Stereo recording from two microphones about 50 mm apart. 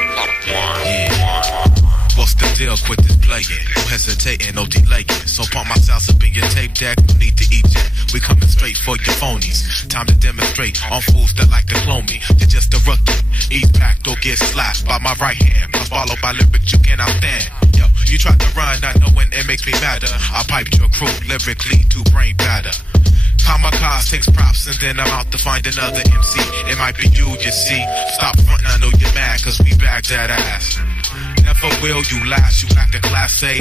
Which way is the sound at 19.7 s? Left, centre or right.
Centre.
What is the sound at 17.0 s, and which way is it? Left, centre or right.
Music, left.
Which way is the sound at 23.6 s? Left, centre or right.
Left.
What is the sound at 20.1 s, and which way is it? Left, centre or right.
Music, left.